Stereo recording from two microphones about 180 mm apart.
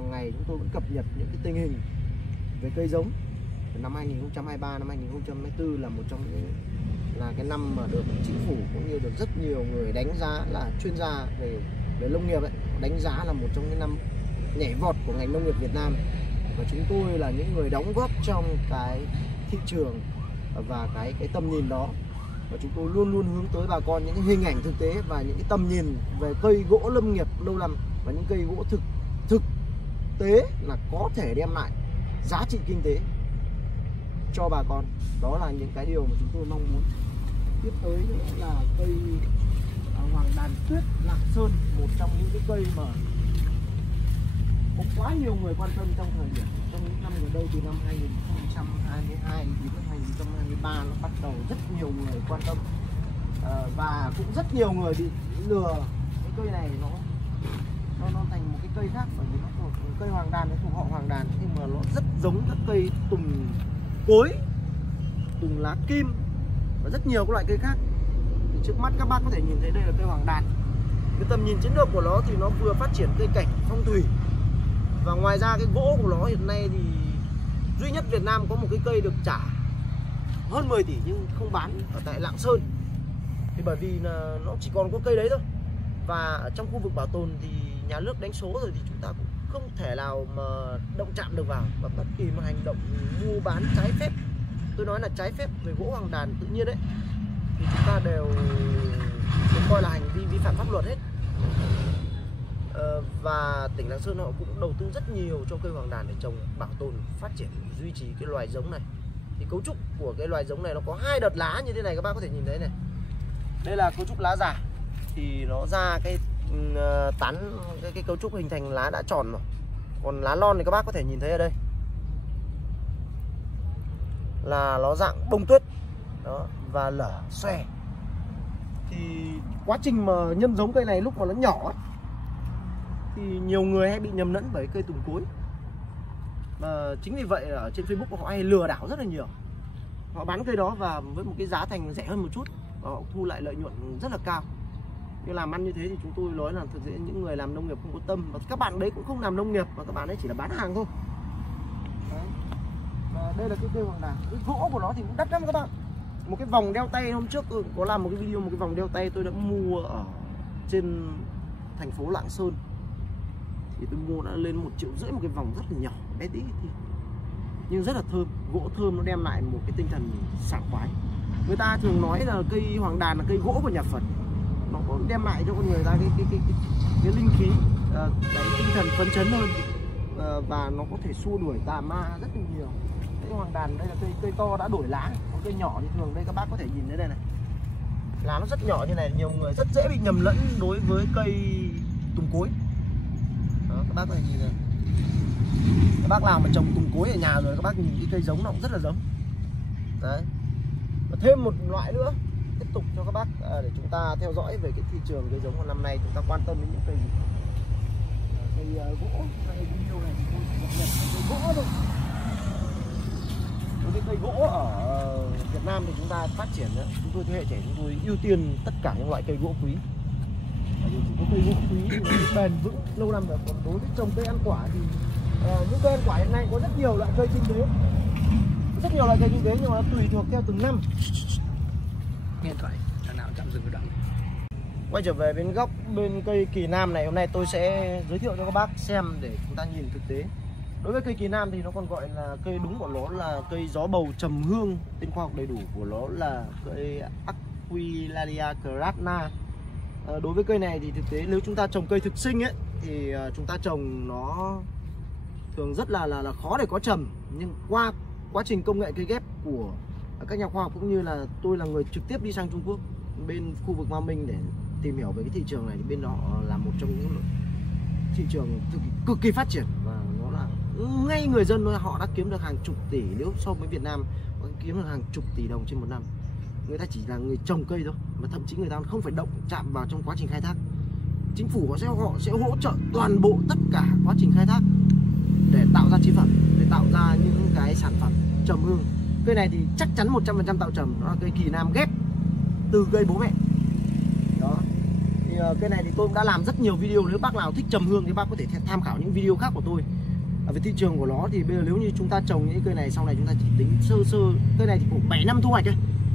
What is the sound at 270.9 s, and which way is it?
Speech, centre (ahead or behind).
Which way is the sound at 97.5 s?
5° right (ahead or behind).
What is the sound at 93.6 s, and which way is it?
Speech, 15° left (ahead or behind).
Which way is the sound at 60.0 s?
15° left (ahead or behind).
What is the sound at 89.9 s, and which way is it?
Speech, 5° right (ahead or behind).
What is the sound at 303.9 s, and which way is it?
Speech, centre (ahead or behind).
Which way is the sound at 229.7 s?
40° right (ahead or behind).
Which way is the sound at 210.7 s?
35° right (ahead or behind).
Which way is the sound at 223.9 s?
5° left (ahead or behind).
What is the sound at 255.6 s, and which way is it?
Speech, 10° left (ahead or behind).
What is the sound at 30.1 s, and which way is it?
Speech, 20° right (ahead or behind).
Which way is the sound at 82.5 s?
Centre (ahead or behind).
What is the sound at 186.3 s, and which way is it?
Speech, 10° right (ahead or behind).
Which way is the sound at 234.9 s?
5° right (ahead or behind).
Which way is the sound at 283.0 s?
Centre (ahead or behind).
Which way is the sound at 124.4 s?
15° right (ahead or behind).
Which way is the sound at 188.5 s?
5° right (ahead or behind).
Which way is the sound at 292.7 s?
15° left (ahead or behind).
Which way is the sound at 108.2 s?
Centre (ahead or behind).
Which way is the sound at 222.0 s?
30° left (ahead or behind).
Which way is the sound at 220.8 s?
35° left (ahead or behind).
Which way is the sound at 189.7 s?
15° right (ahead or behind).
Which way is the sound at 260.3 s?
10° left (ahead or behind).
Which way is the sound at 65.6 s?
5° right (ahead or behind).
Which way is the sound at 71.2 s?
5° right (ahead or behind).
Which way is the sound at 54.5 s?
15° right (ahead or behind).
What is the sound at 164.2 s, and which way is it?
Speech, 10° right (ahead or behind).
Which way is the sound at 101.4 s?
25° right (ahead or behind).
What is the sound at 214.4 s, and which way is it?
Speech, centre (ahead or behind).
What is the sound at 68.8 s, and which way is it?
Speech, 20° right (ahead or behind).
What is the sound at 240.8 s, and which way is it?
Speech, centre (ahead or behind).